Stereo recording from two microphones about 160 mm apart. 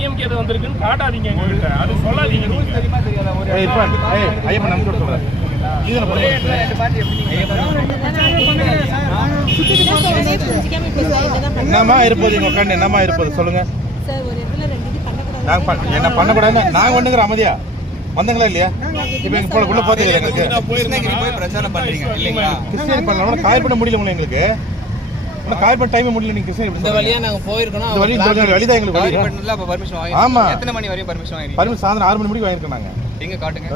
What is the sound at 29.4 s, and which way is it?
Speech, 5° right (ahead or behind).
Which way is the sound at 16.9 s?
40° right (ahead or behind).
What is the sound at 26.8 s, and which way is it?
Speech, 30° right (ahead or behind).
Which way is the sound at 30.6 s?
5° right (ahead or behind).